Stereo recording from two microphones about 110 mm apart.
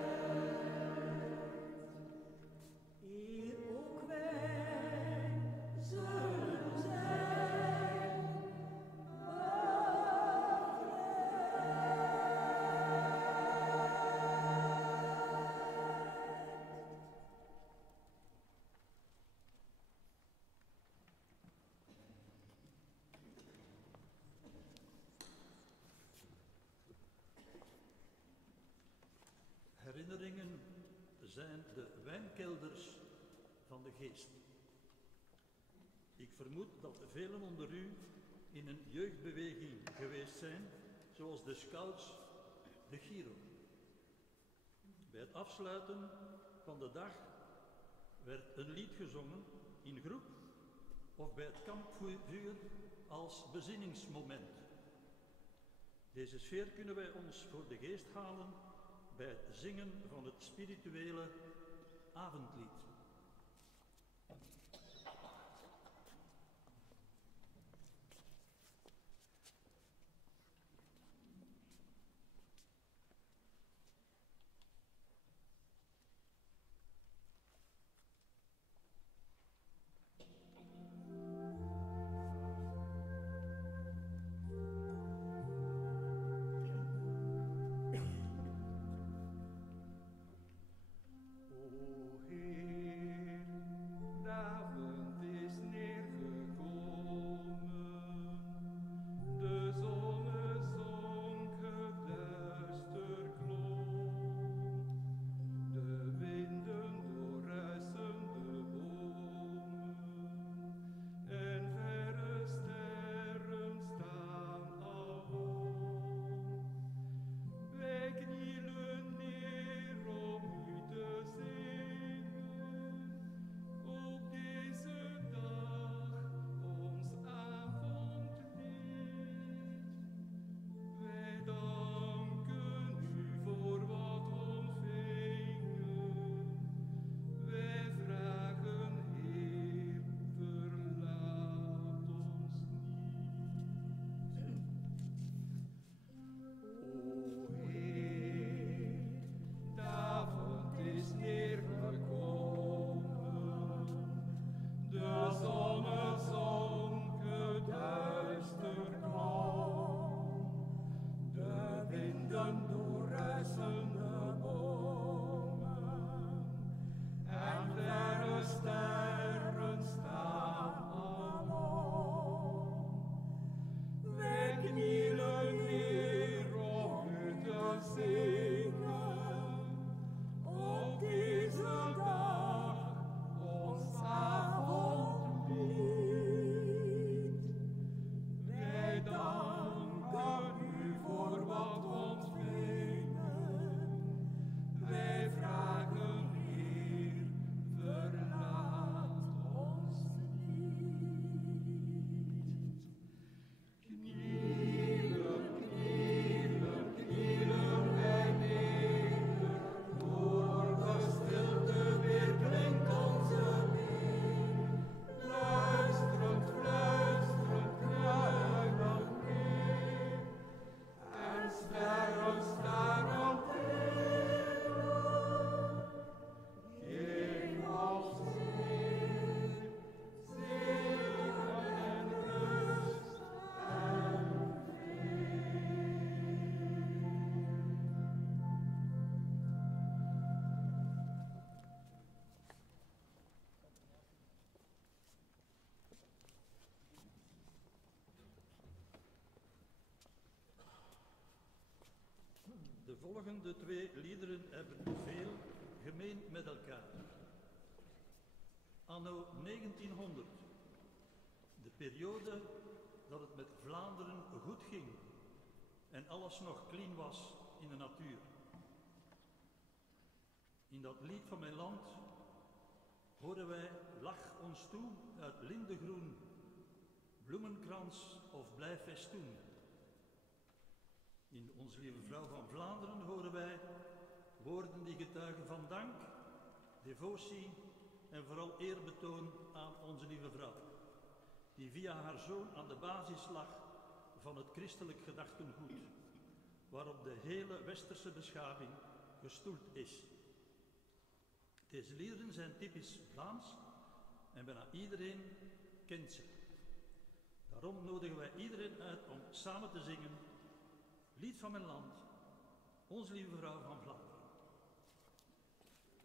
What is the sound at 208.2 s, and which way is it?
Music, centre (ahead or behind).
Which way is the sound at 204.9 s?
30° left (ahead or behind).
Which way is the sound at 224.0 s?
30° left (ahead or behind).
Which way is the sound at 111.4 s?
Centre (ahead or behind).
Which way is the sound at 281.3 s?
Centre (ahead or behind).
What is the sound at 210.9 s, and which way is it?
Music, centre (ahead or behind).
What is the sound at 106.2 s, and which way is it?
Music, centre (ahead or behind).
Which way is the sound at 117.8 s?
Centre (ahead or behind).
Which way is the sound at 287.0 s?
Centre (ahead or behind).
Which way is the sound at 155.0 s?
Centre (ahead or behind).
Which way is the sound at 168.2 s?
Centre (ahead or behind).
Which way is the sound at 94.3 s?
Centre (ahead or behind).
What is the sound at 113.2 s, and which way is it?
Mantra, centre (ahead or behind).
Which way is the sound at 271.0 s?
Centre (ahead or behind).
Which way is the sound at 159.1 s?
10° right (ahead or behind).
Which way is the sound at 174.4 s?
Centre (ahead or behind).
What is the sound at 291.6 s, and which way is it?
A man's voice, centre (ahead or behind).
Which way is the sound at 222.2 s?
Centre (ahead or behind).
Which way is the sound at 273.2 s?
Centre (ahead or behind).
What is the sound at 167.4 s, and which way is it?
Mantra, 5° right (ahead or behind).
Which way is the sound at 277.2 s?
5° right (ahead or behind).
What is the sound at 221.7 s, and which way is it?
Chant, centre (ahead or behind).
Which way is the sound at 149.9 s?
Centre (ahead or behind).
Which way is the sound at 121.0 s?
Centre (ahead or behind).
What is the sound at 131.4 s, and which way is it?
Music, centre (ahead or behind).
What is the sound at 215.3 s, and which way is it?
Music, centre (ahead or behind).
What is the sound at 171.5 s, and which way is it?
Music, 20° right (ahead or behind).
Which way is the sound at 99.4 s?
Centre (ahead or behind).